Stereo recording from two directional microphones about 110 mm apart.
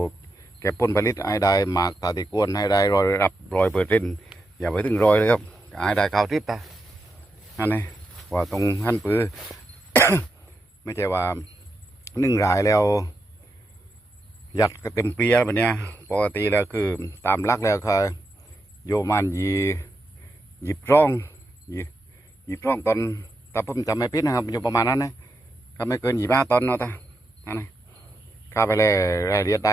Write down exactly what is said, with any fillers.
เก็บผลผลิตให้ได้หมากตาติกวนให้ได้รอยรับรอยเปอร์เซ็นต์อย่าไปถึงรอยเลยครับให้ได้ข้าวทิพย์ตานั่นเองว่าตรงหั่นปื้อ ไม่ใช่ว่านึ่งรายแล้วยัดก็เต็มเปรี้ยแบบเนี้ยปกติแล้วคือตามลักแล้วคือโยมันยีหยิบร่องหยิบหยิบร่องตอนแต่ผมจำไม่ผิดนะครับอยู่ประมาณนั้นนะก็ไม่เกินยี่สิบห้าตอนเนาะตานั่นเองข้าไปเลยรายละเอียดได้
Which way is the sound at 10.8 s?
25° left (ahead or behind).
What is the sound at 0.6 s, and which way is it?
Speech, 25° left (ahead or behind).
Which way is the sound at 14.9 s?
25° left (ahead or behind).